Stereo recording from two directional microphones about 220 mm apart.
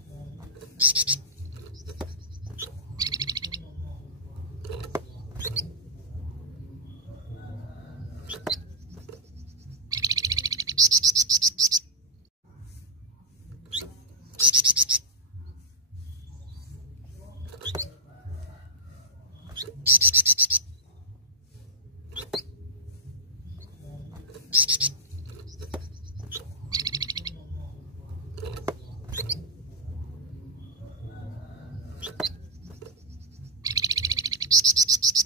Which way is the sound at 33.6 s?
15° right (ahead or behind).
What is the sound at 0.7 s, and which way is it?
Bird, 5° right (ahead or behind).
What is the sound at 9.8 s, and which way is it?
Bird, 15° right (ahead or behind).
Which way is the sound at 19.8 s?
10° right (ahead or behind).